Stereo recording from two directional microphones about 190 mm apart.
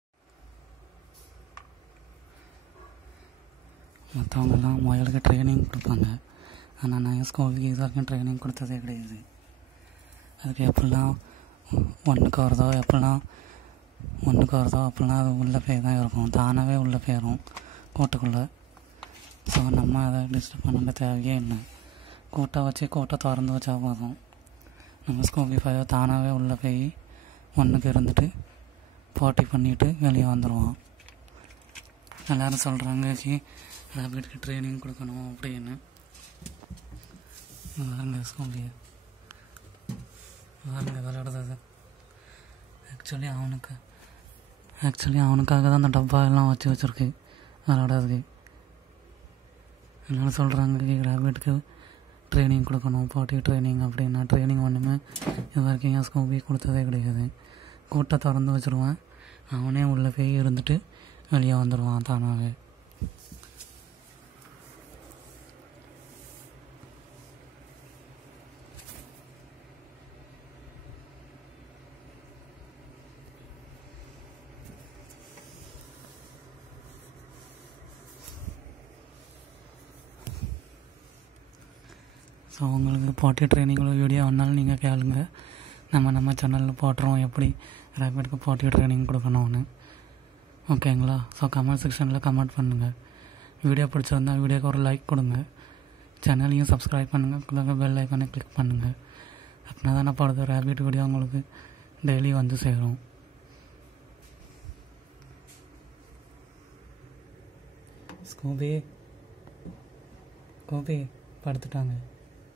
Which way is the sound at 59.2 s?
Centre (ahead or behind).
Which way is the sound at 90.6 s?
25° right (ahead or behind).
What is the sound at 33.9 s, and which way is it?
Speech, centre (ahead or behind).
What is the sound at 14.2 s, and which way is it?
A man's voice, 45° right (ahead or behind).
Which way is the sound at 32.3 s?
15° right (ahead or behind).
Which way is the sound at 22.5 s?
30° right (ahead or behind).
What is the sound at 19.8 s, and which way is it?
Speech, 40° right (ahead or behind).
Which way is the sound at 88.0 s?
15° right (ahead or behind).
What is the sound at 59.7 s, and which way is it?
Speech, 15° right (ahead or behind).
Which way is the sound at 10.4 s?
35° right (ahead or behind).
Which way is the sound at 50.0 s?
15° right (ahead or behind).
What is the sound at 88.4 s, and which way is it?
Speech, 35° right (ahead or behind).